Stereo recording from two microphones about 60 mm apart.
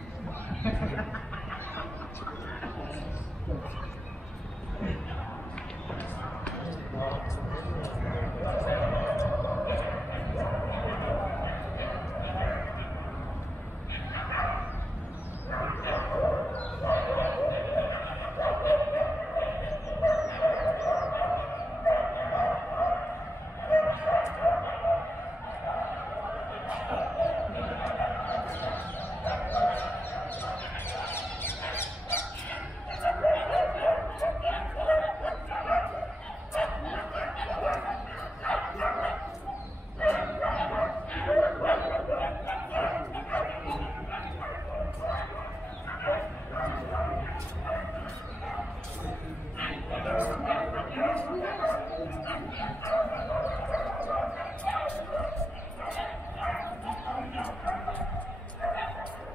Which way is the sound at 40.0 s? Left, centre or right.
Left.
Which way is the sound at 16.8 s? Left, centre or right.
Left.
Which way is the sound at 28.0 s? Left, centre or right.
Left.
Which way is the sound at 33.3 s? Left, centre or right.
Left.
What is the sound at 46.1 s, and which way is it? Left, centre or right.
Bow-wow, left.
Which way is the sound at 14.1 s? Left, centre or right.
Left.